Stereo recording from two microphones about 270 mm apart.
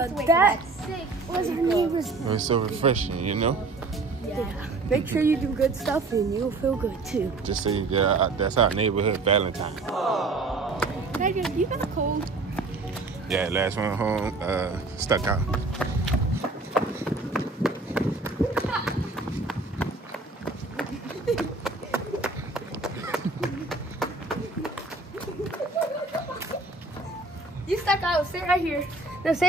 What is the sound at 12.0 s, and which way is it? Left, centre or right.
Speech, right.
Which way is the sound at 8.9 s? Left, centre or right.
Right.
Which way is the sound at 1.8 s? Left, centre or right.
Centre.